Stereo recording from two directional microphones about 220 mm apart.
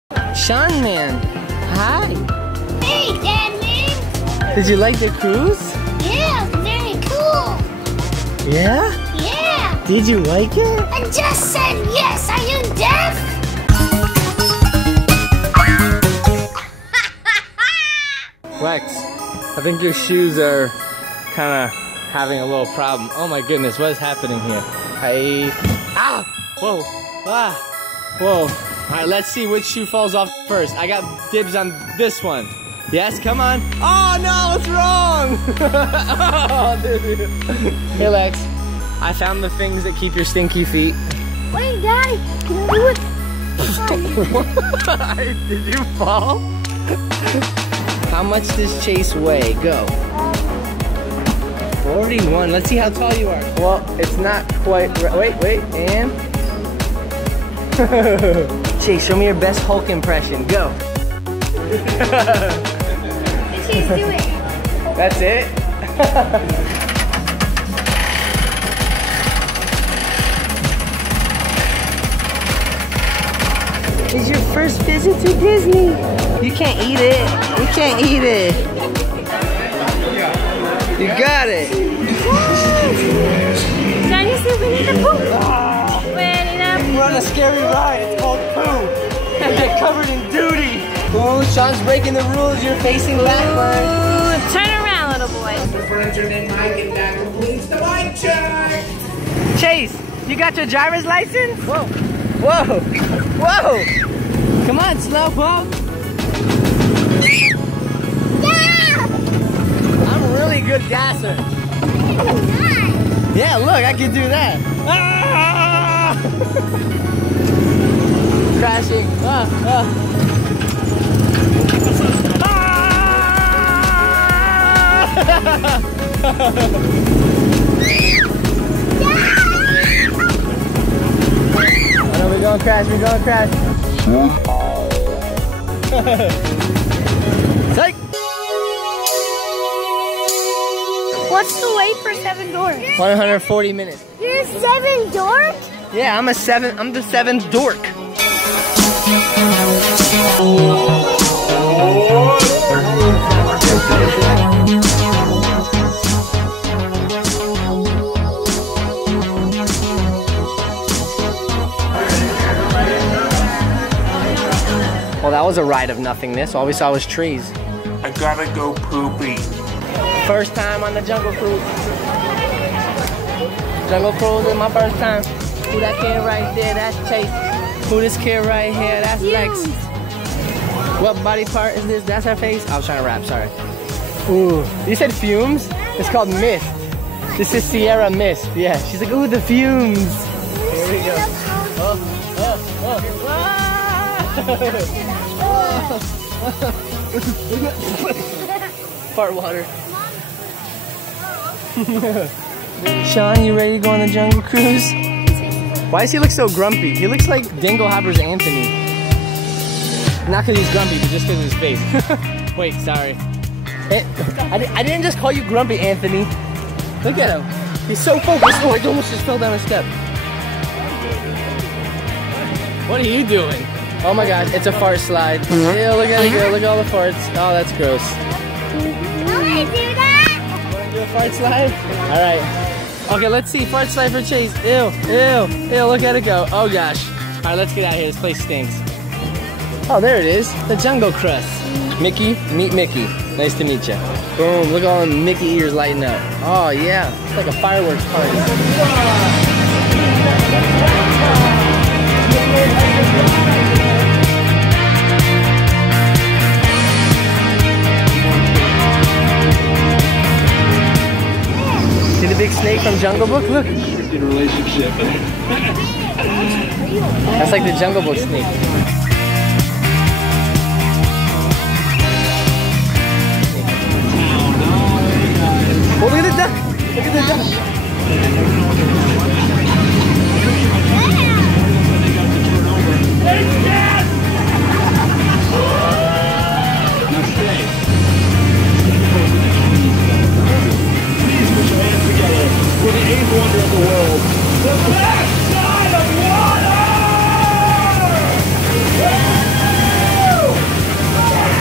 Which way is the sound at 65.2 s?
10° right (ahead or behind).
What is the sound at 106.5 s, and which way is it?
Train, centre (ahead or behind).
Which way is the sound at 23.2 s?
25° right (ahead or behind).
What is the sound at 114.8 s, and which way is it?
Music, 25° left (ahead or behind).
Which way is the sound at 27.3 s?
30° right (ahead or behind).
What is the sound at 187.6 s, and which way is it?
Speech, centre (ahead or behind).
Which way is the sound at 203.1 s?
15° right (ahead or behind).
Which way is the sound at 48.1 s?
25° right (ahead or behind).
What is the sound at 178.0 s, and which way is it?
Speech, 35° right (ahead or behind).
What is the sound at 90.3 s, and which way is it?
Music, centre (ahead or behind).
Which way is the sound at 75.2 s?
Centre (ahead or behind).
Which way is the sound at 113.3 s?
30° left (ahead or behind).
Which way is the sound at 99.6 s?
Centre (ahead or behind).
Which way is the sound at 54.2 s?
10° right (ahead or behind).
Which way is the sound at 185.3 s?
Centre (ahead or behind).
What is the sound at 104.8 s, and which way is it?
Speech, 35° left (ahead or behind).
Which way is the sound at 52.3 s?
40° right (ahead or behind).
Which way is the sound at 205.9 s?
15° right (ahead or behind).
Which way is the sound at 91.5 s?
15° left (ahead or behind).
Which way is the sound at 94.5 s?
Centre (ahead or behind).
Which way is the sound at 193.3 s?
20° left (ahead or behind).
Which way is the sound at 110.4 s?
15° left (ahead or behind).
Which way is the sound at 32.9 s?
30° right (ahead or behind).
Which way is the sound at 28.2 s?
25° right (ahead or behind).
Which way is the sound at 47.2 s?
Centre (ahead or behind).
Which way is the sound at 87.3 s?
20° left (ahead or behind).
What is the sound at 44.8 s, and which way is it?
Speech, 20° right (ahead or behind).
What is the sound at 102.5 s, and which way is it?
Speech, 5° right (ahead or behind).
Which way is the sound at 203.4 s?
20° right (ahead or behind).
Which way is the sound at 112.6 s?
40° left (ahead or behind).